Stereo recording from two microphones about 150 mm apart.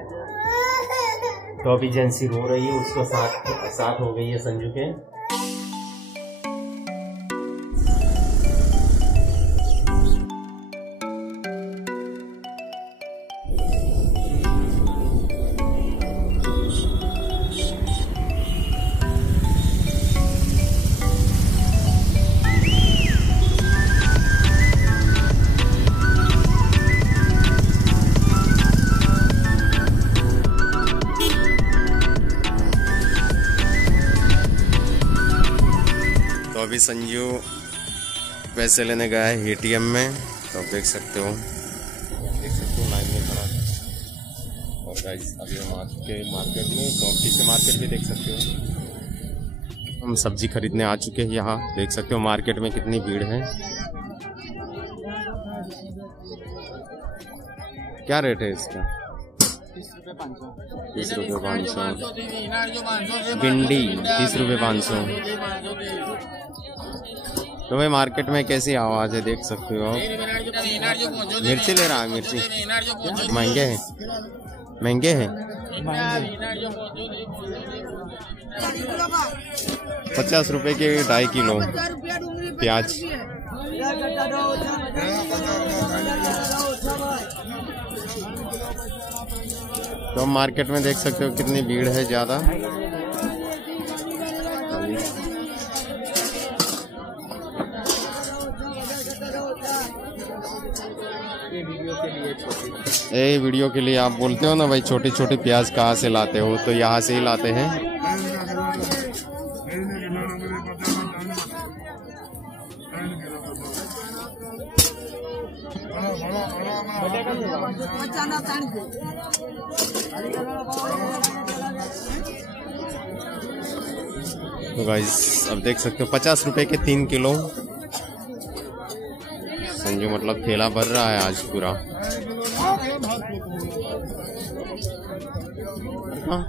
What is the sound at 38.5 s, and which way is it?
Speech, centre (ahead or behind).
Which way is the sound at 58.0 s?
Centre (ahead or behind).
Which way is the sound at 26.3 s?
Centre (ahead or behind).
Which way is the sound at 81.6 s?
80° left.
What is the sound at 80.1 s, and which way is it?
Speech, 10° left (ahead or behind).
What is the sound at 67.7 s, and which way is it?
Speech, centre (ahead or behind).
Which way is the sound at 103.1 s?
5° left (ahead or behind).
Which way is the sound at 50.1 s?
Centre (ahead or behind).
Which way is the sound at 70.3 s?
90° left.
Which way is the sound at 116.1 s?
45° left (ahead or behind).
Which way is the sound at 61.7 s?
Centre (ahead or behind).